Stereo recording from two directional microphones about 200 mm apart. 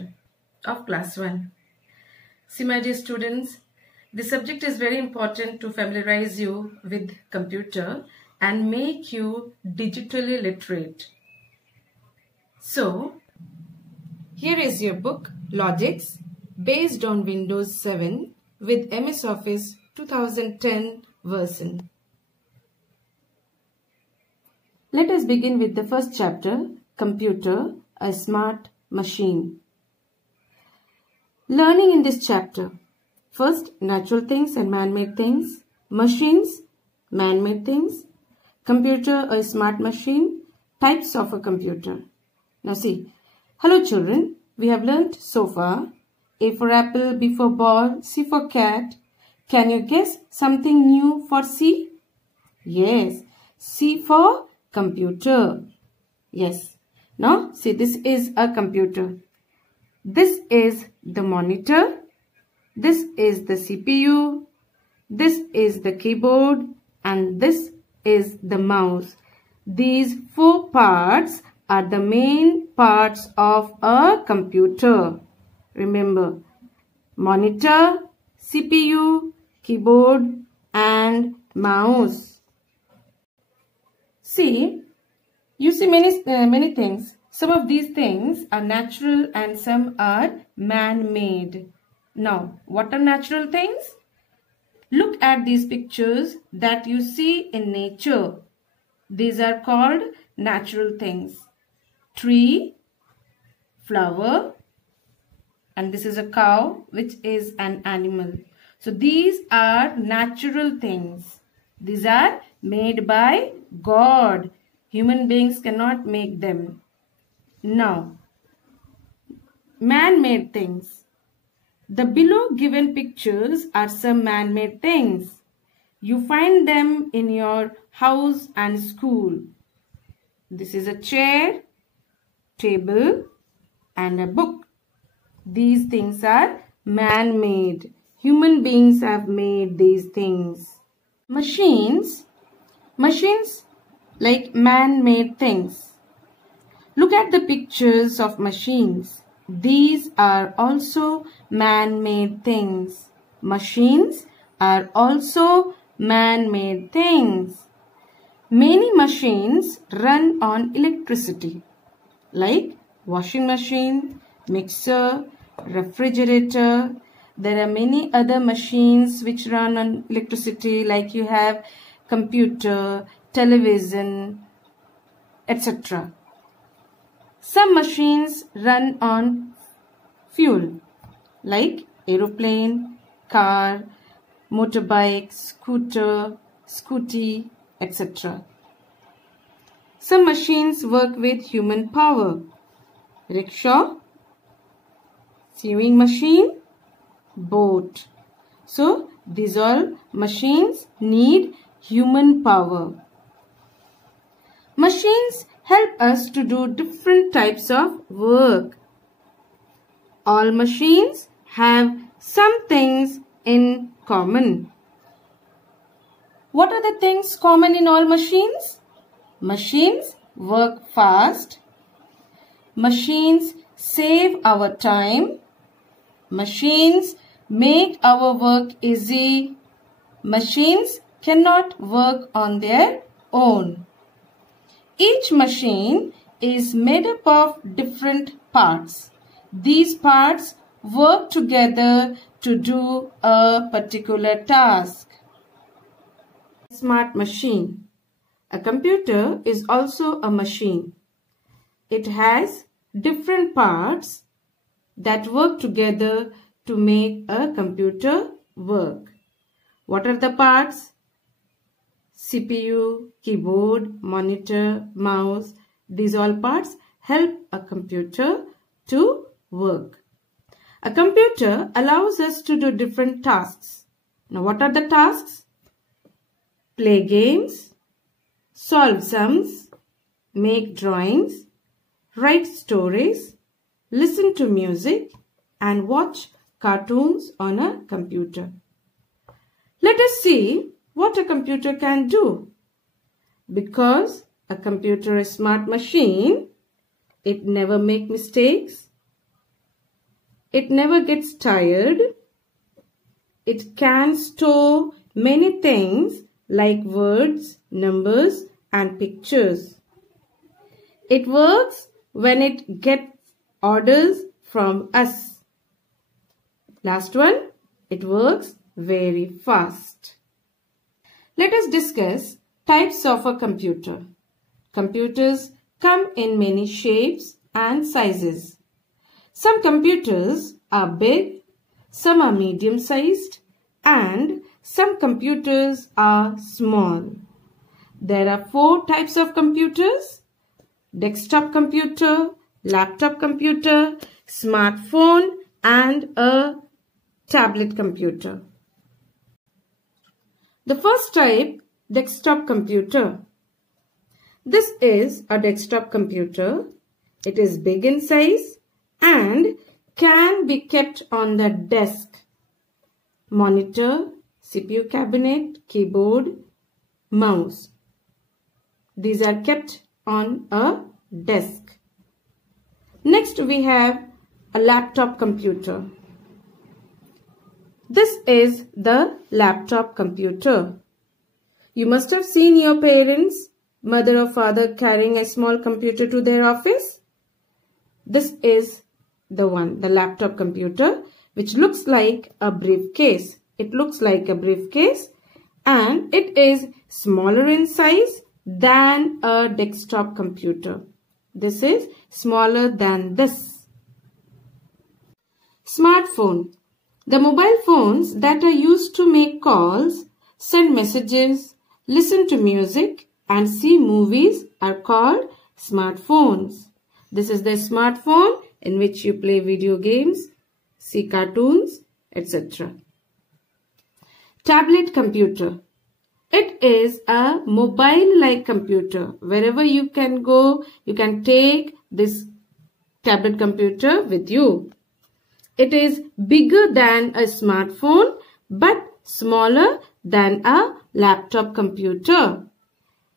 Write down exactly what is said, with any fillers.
of class one. See my dear students, this subject is very important to familiarize you with computer and make you digitally literate. So, here is your book Logics based on Windows seven with M S Office two thousand ten version. Let us begin with the first chapter, Computer, a Smart Machine. Learning in this chapter. First, natural things and man-made things. Machines, man-made things. Computer, a smart machine. Types of a computer. Now see, hello children, we have learnt so far A for apple, B for ball, C for cat. Can you guess something new for C? Yes, C for computer. Yes. Now see, this is a computer. This is the monitor. This is the C P U. This is the keyboard. And this is the mouse. These four parts are the main parts of a computer. Remember, monitor, C P U, keyboard and mouse. See, you see many, uh, many things. Some of these things are natural and some are man-made. Now, what are natural things? Look at these pictures that you see in nature. These are called natural things. Tree, flower, and this is a cow, which is an animal. So these are natural things. These are made by God. Human beings cannot make them. Now, man-made things. The below given pictures are some man-made things. You find them in your house and school. This is a chair, table, and a book. These things are man-made. Human beings have made these things. Machines. Machines like man-made things. Look at the pictures of machines. These are also man-made things. Machines are also man-made things. Many machines run on electricity, like washing machine, mixer, refrigerator. There are many other machines which run on electricity, like you have computer, television, et cetera. Some machines run on fuel, like aeroplane, car, motorbike, scooter, scooty, et cetera. Some machines work with human power. Rickshaw, sewing machine, boat. So these all machines need human power. Machines help us to do different types of work. All machines have some things in common. What are the things common in all machines? Machines work fast. Machines save our time. Machines make our work easy. Machines cannot work on their own. Each machine is made up of different parts. These parts work together to do a particular task. Smart machine. A computer is also a machine. It has different parts that work together to make a computer work. What are the parts? C P U, keyboard, monitor, mouse. These all parts help a computer to work. A computer allows us to do different tasks. Now what are the tasks? Play games, solve sums, make drawings, write stories, listen to music, and watch cartoons on a computer. Let us see what a computer can do. Because a computer is a smart machine, it never makes mistakes, it never gets tired, it can store many things like words, numbers, and pictures. It works when it gets orders from us. Last one, it works very fast. Let us discuss types of a computer. Computers come in many shapes and sizes. Some computers are big, some are medium-sized, and some computers are small. There are four types of computers: desktop computer, laptop computer, smartphone, and a tablet computer. The first type, desktop computer. This is a desktop computer. It is big in size and can be kept on the desk. Monitor, C P U cabinet, keyboard, mouse. These are kept on a desk. Next we have a laptop computer. This is the laptop computer. You must have seen your parents, mother or father carrying a small computer to their office. This is the one, the laptop computer, which looks like a briefcase. It looks like a briefcase and it is smaller in size than a desktop computer. This is smaller than this. Smartphone. The mobile phones that are used to make calls, send messages, listen to music, and see movies are called smartphones. This is the smartphone in which you play video games, see cartoons, et cetera. Tablet computer. It is a mobile-like computer. Wherever you can go, you can take this tablet computer with you. It is bigger than a smartphone but smaller than a laptop computer.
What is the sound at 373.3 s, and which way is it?
Speech, 20° left (ahead or behind).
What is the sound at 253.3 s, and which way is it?
Speech, 25° left (ahead or behind).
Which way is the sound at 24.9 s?
20° left (ahead or behind).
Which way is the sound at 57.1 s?
20° left (ahead or behind).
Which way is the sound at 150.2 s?
20° left (ahead or behind).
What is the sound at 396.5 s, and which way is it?
Speech, 20° left (ahead or behind).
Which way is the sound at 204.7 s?
20° left (ahead or behind).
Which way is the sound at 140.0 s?
10° left (ahead or behind).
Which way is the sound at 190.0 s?
15° left (ahead or behind).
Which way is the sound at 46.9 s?
10° left (ahead or behind).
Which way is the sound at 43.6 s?
15° left (ahead or behind).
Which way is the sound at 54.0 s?
15° left (ahead or behind).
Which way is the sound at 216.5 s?
20° left (ahead or behind).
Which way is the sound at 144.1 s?
20° left (ahead or behind).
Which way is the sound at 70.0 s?
10° left (ahead or behind).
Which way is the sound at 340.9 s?
30° left (ahead or behind).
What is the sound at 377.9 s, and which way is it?
A woman's voice, 15° left (ahead or behind).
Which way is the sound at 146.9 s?
20° left (ahead or behind).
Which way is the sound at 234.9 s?
25° left (ahead or behind).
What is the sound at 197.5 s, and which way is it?
Speech, 20° left (ahead or behind).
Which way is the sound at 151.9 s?
15° left (ahead or behind).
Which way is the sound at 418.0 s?
10° left (ahead or behind).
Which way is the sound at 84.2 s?
15° left (ahead or behind).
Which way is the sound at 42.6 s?
15° left (ahead or behind).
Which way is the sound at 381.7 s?
15° left (ahead or behind).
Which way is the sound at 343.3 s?
10° left (ahead or behind).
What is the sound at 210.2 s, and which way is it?
Speech, 10° left (ahead or behind).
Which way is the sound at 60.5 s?
10° left (ahead or behind).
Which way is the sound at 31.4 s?
15° left (ahead or behind).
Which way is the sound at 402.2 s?
15° left (ahead or behind).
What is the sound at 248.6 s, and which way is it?
Speech, 25° left (ahead or behind).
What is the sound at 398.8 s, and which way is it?
Speech, 20° left (ahead or behind).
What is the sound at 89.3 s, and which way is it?
Speech, 45° left (ahead or behind).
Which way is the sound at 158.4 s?
15° left (ahead or behind).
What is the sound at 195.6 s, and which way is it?
Speech, 20° left (ahead or behind).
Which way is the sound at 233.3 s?
20° left (ahead or behind).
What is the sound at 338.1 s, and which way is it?
Speech, 25° left (ahead or behind).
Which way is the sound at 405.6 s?
30° left (ahead or behind).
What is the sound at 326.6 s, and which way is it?
A woman's voice, 30° left (ahead or behind).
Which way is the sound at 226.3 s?
25° left (ahead or behind).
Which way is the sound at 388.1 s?
20° left (ahead or behind).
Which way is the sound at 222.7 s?
25° left (ahead or behind).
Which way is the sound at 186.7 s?
15° left (ahead or behind).